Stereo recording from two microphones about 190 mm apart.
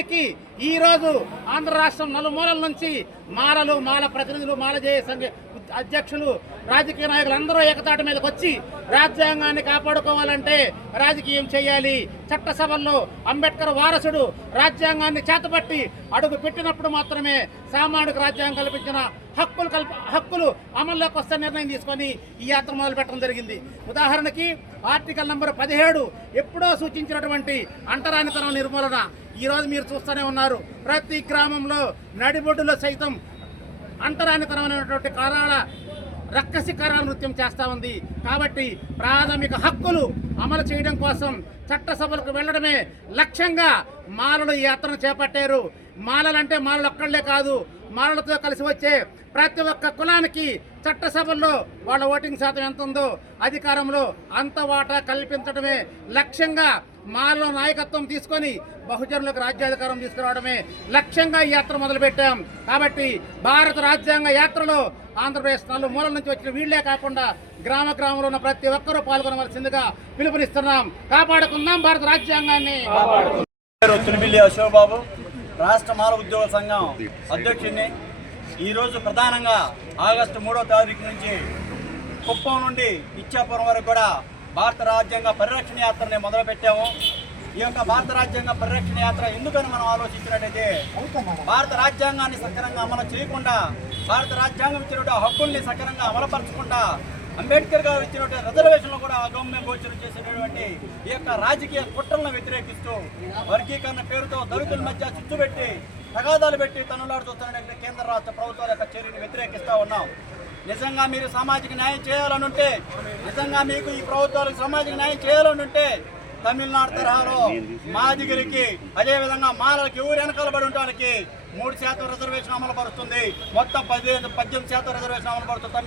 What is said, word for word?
ఈ రోజు ఆంధ్ర రాష్ట్రం నలుమూలల నుంచి మాలలు మాల ప్రతినిధులు మాల జేఏ సంఘ అధ్యక్షులు రాజకీయ నాయకులు అందరూ ఏకతాటి మీదకి వచ్చి రాజ్యాంగాన్ని కాపాడుకోవాలంటే రాజకీయం చేయాలి. చట్టసభల్లో అంబేద్కర్ వారసుడు రాజ్యాంగాన్ని చేతపట్టి అడుగు పెట్టినప్పుడు మాత్రమే సామాన్యుడికి రాజ్యాంగం కల్పించిన హక్కులు కల్ప హక్కులు అమల్లోకి వస్తే నిర్ణయం తీసుకొని ఈ యాత్ర మొదలు పెట్టడం జరిగింది. ఉదాహరణకి ఆర్టికల్ నంబర్ పదిహేడు ఎప్పుడో సూచించినటువంటి అంటరానితనం నిర్మూలన ఈరోజు మీరు చూస్తూనే ఉన్నారు. ప్రతి గ్రామంలో నడిబొడ్డులో సైతం అంటరానితనమైనటువంటి కారాల రక్కసి కారాల నృత్యం చేస్తూ ఉంది. కాబట్టి ప్రాథమిక హక్కులు అమలు చేయడం కోసం చట్టసభలకు వెళ్ళడమే లక్ష్యంగా మాలలు ఈ యాత్రను చేపట్టారు. మాలలంటే మాలలు ఒక్కళ్లే కాదు, మాలలతో కలిసి వచ్చే ప్రతి ఒక్క కులానికి చట్టసభల్లో వాళ్ళ ఓటింగ్ శాతం ఎంత ఉందో అధికారంలో అంత వాటా కల్పించడమే లక్ష్యంగా మాలలో నాయకత్వం తీసుకొని బహుజనులకు రాజ్యాధికారం తీసుకురావడమే లక్ష్యంగా ఈ యాత్ర మొదలుపెట్టాం. కాబట్టి భారత రాజ్యాంగ యాత్రలో ఆంధ్రప్రదేశ్ నాలుగు మూలల నుంచి వచ్చిన వీళ్లే కాకుండా గ్రామ గ్రామంలో ఉన్న ప్రతి ఒక్కరూ పాల్గొనవలసిందిగా పిలుపునిస్తున్నాం. కాపాడుకుందాం భారత రాజ్యాంగాన్ని. తులిబిల్లి అశోక్ బాబు, రాష్ట్ర మాల ఉద్యోగ సంఘం అధ్యక్షుడిని. ఈరోజు ప్రధానంగా ఆగస్టు మూడో తారీఖు నుంచి కుప్పం నుండి ఇచ్చాపురం వరకు కూడా భారత రాజ్యాంగ పరిరక్షణ యాత్రని మొదలుపెట్టాము. ఈ యొక్క భారత రాజ్యాంగ పరిరక్షణ యాత్ర ఎందుకని మనం ఆలోచించినట్టయితే భారత రాజ్యాంగాన్ని సక్రమంగా అమలు చేయకుండా, భారత రాజ్యాంగం ఇచ్చినటువంటి హక్కుల్ని సక్రమంగా అమలుపరచకుండా, అంబేద్కర్ గారు ఇచ్చినటువంటి రిజర్వేషన్లు కూడా అగమ్య గోచరం చేసేటటువంటి ఈ యొక్క రాజకీయ కుట్రలను వ్యతిరేకిస్తూ వర్గీకరణ పేరుతో దళితుల మధ్య చిచ్చు పెట్టి తగాదాలు పెట్టి తనులాడు చూస్తున్న కేంద్ర రాష్ట్ర ప్రభుత్వాల యొక్క చర్యను వ్యతిరేకిస్తూ ఉన్నాం. నిజంగా మీరు సామాజిక న్యాయం చేయాలనుంటే, నిజంగా మీకు ఈ ప్రభుత్వాలకు సామాజిక న్యాయం చేయాలనుంటే తమిళనాడు తరహాలో మాదిగరికి అదేవిధంగా మాలలకి ఊరు వెనకాలబడి ఉండడానికి మూడు శాతం రిజర్వేషన్ అమలు పరుస్తుంది. మొత్తం పదిహేను పద్దెనిమిది శాతం రిజర్వేషన్ అమలు పడుతుంది.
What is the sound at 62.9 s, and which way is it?
A man's voice, 15° left (ahead or behind).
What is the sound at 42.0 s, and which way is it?
A man's voice, 10° left (ahead or behind).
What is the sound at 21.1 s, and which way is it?
A man's voice, 15° left (ahead or behind).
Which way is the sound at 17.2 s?
15° left (ahead or behind).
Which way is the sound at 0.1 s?
15° left (ahead or behind).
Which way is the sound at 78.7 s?
25° left (ahead or behind).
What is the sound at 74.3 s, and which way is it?
A man's voice, 25° left (ahead or behind).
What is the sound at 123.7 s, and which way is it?
A man's voice, 25° left (ahead or behind).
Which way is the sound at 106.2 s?
25° left (ahead or behind).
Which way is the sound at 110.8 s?
20° left (ahead or behind).